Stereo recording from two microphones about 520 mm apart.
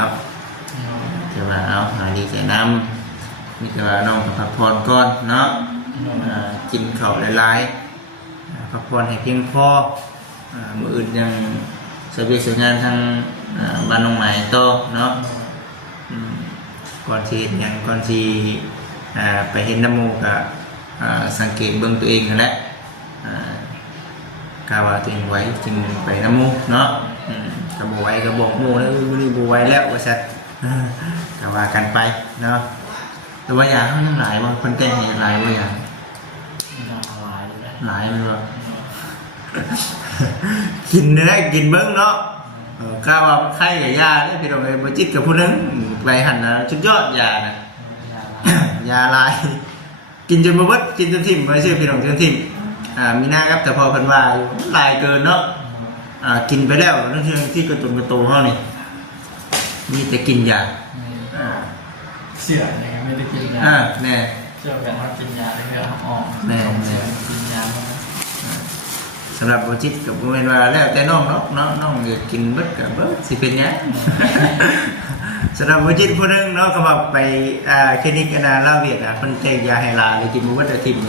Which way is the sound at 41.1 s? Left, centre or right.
Right.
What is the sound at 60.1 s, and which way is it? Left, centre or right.
A man's voice, right.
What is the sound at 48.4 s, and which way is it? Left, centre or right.
A man's voice, right.